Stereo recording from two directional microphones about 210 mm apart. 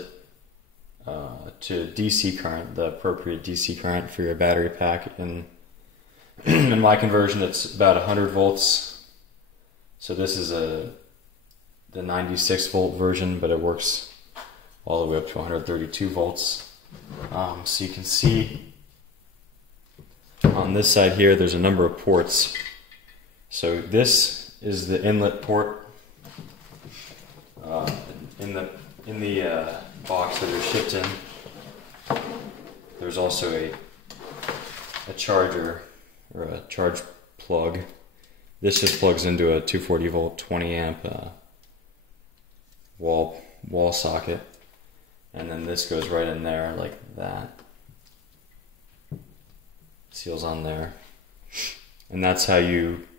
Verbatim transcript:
uh, to D C current, the appropriate D C current for your battery pack. And in my conversion, it's about one hundred volts. So this is a the ninety-six volt version, but it works all the way up to one hundred thirty-two volts. Um, so you can see on this side here, there's a number of ports. So this is the inlet port. Uh, in the in the uh, box that they're shipped in, there's also a a charger or a charge plug. This just plugs into a two forty volt twenty amp uh, wall wall socket, and then this goes right in there like that. Seals on there, and that's how you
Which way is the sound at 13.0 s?
40° right (ahead or behind).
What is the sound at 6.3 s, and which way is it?
Speech, 40° right (ahead or behind).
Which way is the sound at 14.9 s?
25° right (ahead or behind).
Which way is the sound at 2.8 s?
35° right (ahead or behind).